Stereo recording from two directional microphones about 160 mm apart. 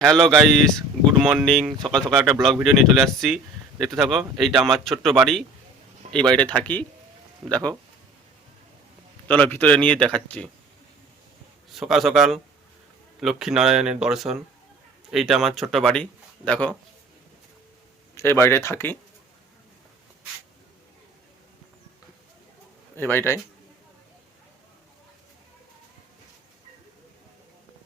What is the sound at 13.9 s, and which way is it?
Speech, 5° right (ahead or behind).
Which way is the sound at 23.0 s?
15° left (ahead or behind).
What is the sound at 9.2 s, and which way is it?
Speech, 10° left (ahead or behind).